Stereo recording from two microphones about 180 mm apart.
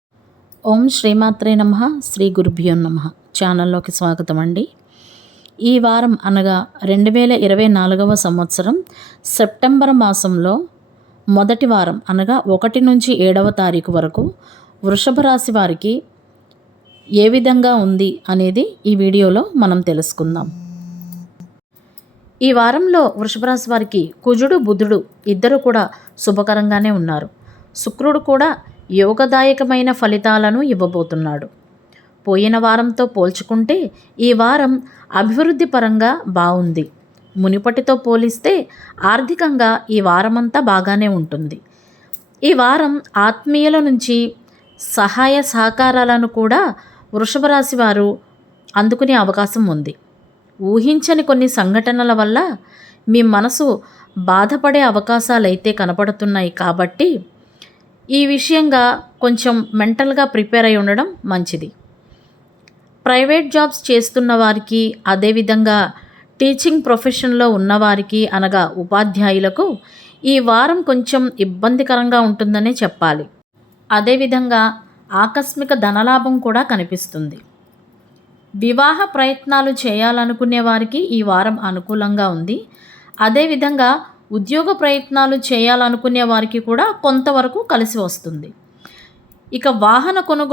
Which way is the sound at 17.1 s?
25° right (ahead or behind).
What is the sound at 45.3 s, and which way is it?
A woman's voice, centre (ahead or behind).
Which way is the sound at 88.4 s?
5° left (ahead or behind).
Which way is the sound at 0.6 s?
25° right (ahead or behind).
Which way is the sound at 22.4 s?
5° left (ahead or behind).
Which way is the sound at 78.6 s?
5° left (ahead or behind).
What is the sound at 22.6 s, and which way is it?
A woman's voice, 5° left (ahead or behind).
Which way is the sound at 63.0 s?
Centre (ahead or behind).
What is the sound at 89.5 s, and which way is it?
A woman's voice, 5° left (ahead or behind).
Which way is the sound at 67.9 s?
Centre (ahead or behind).